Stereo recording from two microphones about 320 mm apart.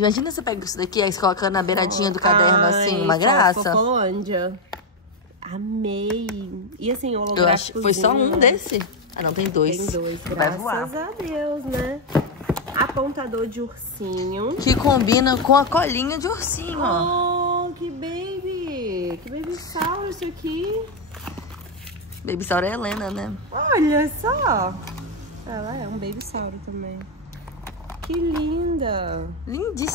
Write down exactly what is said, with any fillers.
Imagina você pega isso daqui, aí você coloca na beiradinha do caderno, ai, assim, uma graça. Fofolândia. Amei. E assim, o holográfico. Eu acho, foi só um desse? Ah, não, tem dois. Tem dois, graças a Deus, né? Apontador de ursinho. Que combina com a colinha de ursinho, ó. Oh, que baby. Que baby sauro isso aqui. Baby sauro é a Helena, né? Olha só. Ela é um baby sauro também. Que linda. Lindíssima.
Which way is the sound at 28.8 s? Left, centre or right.
Centre.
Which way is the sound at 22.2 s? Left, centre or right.
Centre.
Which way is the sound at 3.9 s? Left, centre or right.
Centre.